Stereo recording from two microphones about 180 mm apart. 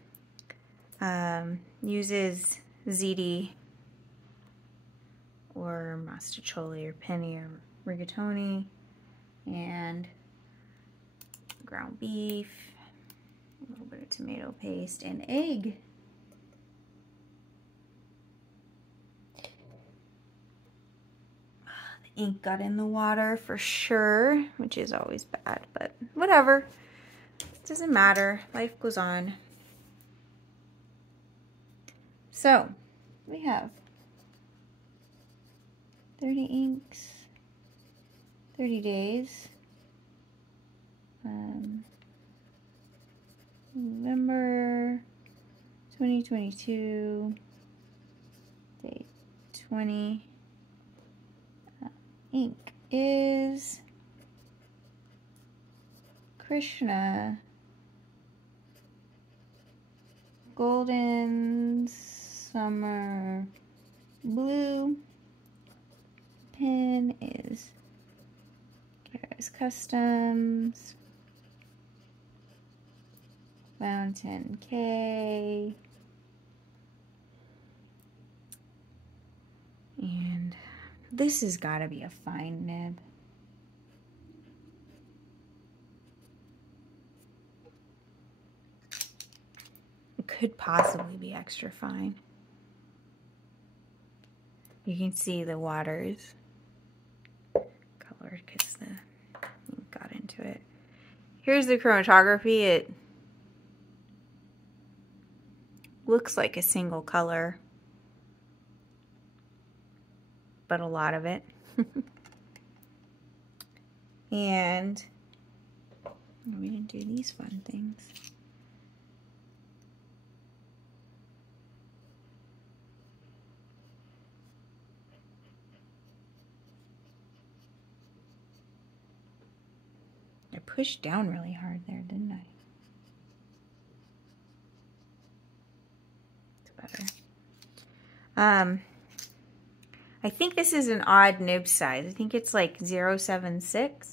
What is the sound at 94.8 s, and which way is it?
A woman's voice, centre (ahead or behind).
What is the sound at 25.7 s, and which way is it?
Speech, 5° right (ahead or behind).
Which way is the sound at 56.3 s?
35° right (ahead or behind).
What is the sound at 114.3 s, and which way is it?
Speech, 20° right (ahead or behind).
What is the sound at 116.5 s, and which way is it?
Speech, 30° right (ahead or behind).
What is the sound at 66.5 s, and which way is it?
Speech, 40° right (ahead or behind).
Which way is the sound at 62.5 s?
40° right (ahead or behind).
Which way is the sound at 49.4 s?
40° right (ahead or behind).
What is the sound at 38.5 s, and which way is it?
A woman's voice, 35° right (ahead or behind).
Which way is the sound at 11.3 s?
10° right (ahead or behind).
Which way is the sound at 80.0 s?
25° right (ahead or behind).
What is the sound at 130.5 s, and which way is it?
Whispering, 25° right (ahead or behind).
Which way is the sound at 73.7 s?
40° right (ahead or behind).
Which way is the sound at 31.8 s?
45° right (ahead or behind).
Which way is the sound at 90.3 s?
35° right (ahead or behind).